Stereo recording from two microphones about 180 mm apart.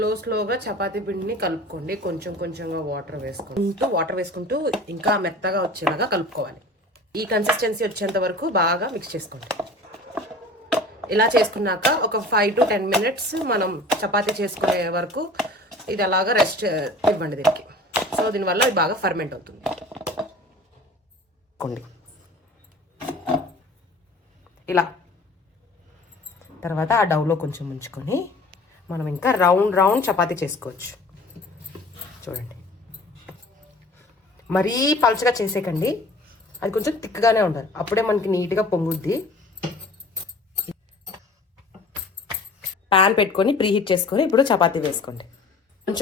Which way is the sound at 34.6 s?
20° left (ahead or behind).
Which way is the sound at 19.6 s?
Centre (ahead or behind).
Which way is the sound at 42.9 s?
30° left (ahead or behind).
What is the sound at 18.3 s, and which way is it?
A woman's voice, 60° right (ahead or behind).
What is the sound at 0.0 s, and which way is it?
A woman's voice, 60° right (ahead or behind).